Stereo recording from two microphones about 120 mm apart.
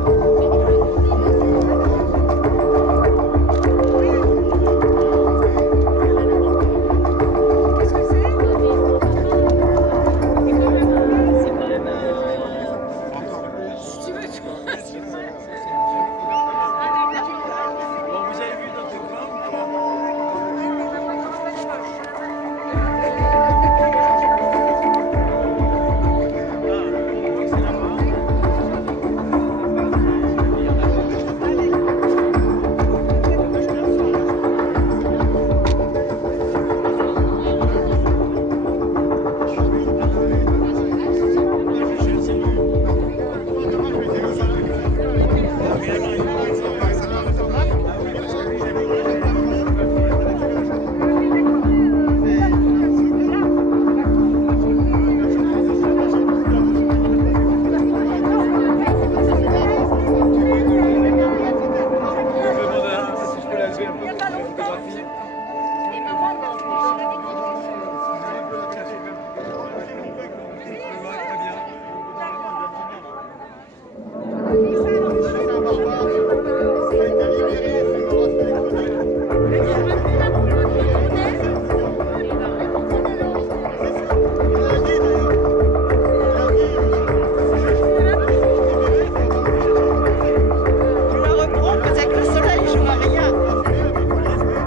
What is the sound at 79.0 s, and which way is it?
Music, 30° left (ahead or behind).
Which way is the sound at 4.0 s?
30° left (ahead or behind).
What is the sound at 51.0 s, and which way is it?
Music, 30° left (ahead or behind).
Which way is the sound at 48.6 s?
15° left (ahead or behind).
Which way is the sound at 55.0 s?
25° left (ahead or behind).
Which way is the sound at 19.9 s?
40° left (ahead or behind).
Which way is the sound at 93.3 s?
40° left (ahead or behind).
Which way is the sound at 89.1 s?
40° left (ahead or behind).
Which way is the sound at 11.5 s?
15° left (ahead or behind).